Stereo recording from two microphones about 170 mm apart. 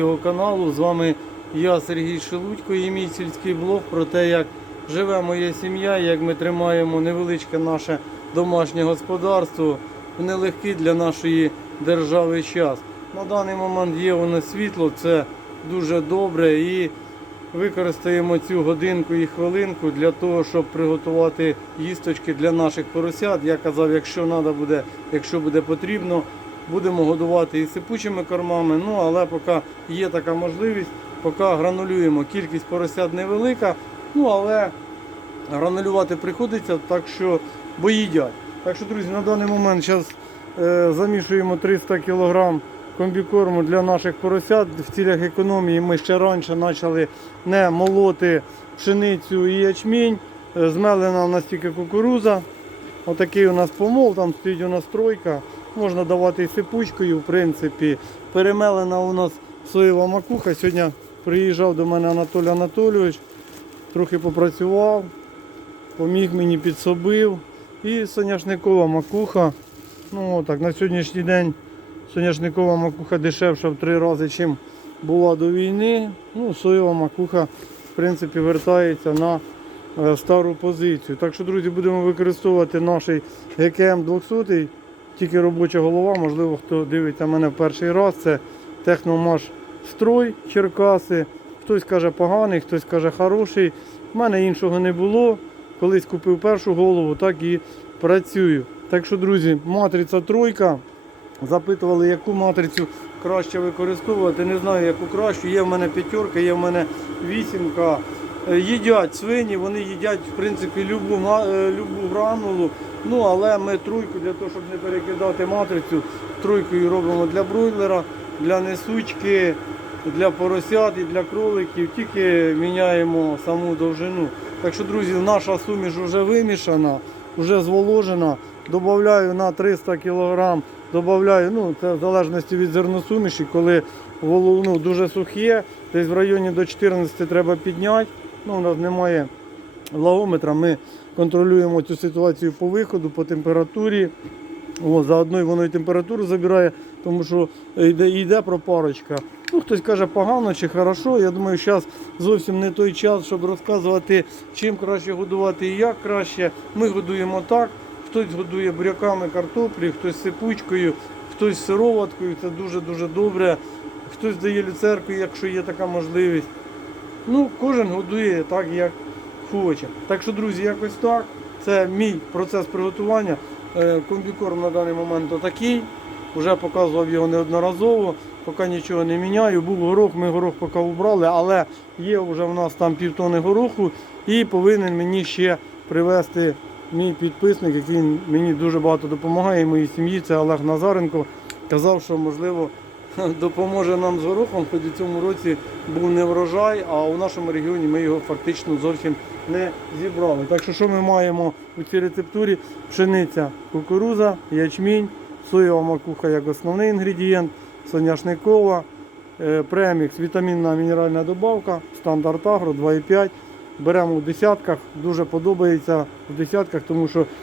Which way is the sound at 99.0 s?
15° right (ahead or behind).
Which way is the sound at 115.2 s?
10° right (ahead or behind).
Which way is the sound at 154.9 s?
15° right (ahead or behind).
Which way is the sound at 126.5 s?
75° right (ahead or behind).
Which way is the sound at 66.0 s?
30° right (ahead or behind).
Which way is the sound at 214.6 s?
15° right (ahead or behind).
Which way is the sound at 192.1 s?
20° right (ahead or behind).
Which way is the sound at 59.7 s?
45° right (ahead or behind).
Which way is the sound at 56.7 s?
25° right (ahead or behind).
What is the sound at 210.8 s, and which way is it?
Speech, 25° right (ahead or behind).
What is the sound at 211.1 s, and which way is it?
A man's voice, 35° right (ahead or behind).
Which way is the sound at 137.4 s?
20° right (ahead or behind).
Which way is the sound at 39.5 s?
75° right (ahead or behind).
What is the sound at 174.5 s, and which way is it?
A man's voice, 15° right (ahead or behind).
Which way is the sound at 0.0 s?
10° right (ahead or behind).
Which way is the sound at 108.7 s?
5° right (ahead or behind).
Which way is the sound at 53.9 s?
25° right (ahead or behind).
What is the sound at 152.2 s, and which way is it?
Speech, 30° right (ahead or behind).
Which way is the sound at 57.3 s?
10° right (ahead or behind).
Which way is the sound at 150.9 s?
25° right (ahead or behind).